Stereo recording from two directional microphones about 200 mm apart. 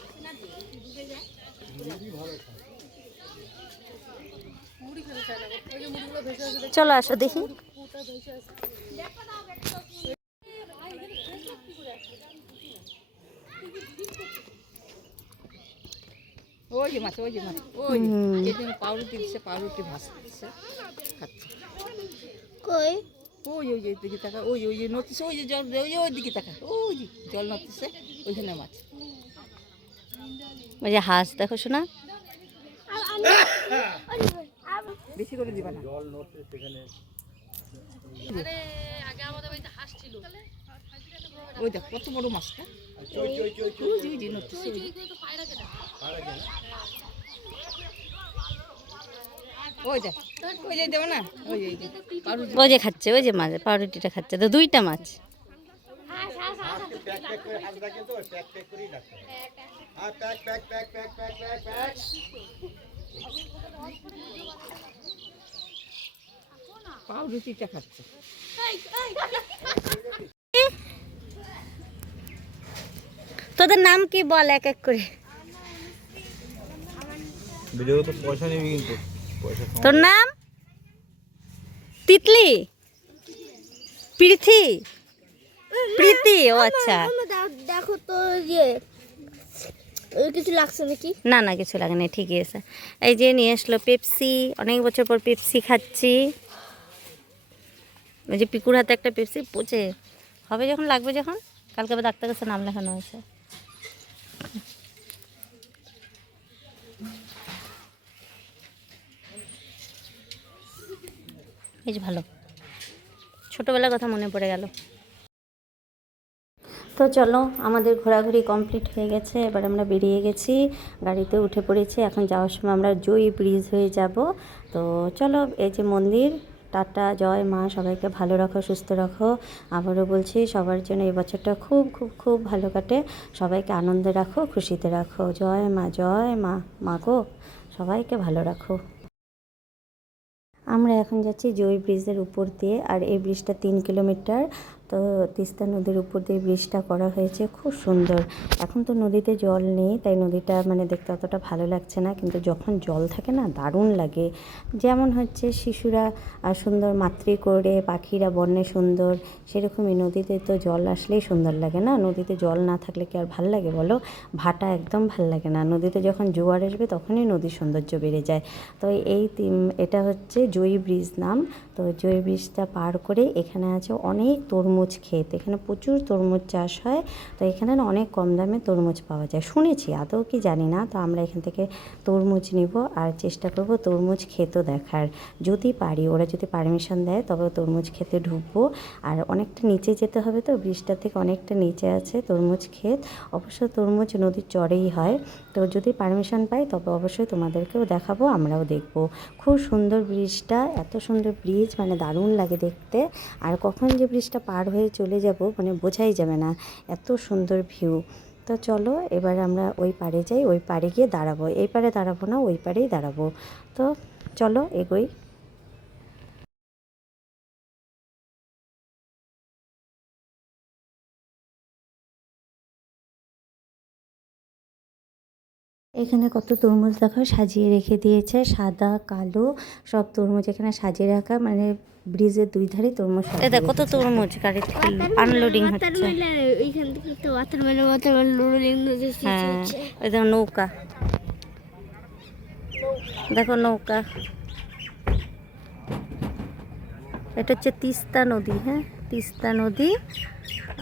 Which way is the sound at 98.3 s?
Centre (ahead or behind).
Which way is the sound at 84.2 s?
25° left (ahead or behind).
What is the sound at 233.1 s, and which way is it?
Speech, 5° right (ahead or behind).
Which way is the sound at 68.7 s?
10° right (ahead or behind).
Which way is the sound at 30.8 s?
5° left (ahead or behind).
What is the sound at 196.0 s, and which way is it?
Speech, centre (ahead or behind).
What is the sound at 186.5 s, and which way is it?
Speech, 5° left (ahead or behind).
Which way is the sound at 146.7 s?
10° left (ahead or behind).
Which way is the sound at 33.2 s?
35° right (ahead or behind).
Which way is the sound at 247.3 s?
10° left (ahead or behind).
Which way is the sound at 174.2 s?
30° left (ahead or behind).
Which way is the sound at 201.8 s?
15° left (ahead or behind).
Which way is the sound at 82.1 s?
25° left (ahead or behind).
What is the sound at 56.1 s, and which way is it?
Chatter, 10° right (ahead or behind).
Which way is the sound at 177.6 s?
5° left (ahead or behind).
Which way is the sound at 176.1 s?
5° left (ahead or behind).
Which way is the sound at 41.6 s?
60° left (ahead or behind).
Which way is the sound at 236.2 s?
70° left (ahead or behind).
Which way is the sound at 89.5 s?
50° right (ahead or behind).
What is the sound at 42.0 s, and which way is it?
Speech, 50° left (ahead or behind).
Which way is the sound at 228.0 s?
35° right (ahead or behind).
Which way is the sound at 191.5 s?
5° right (ahead or behind).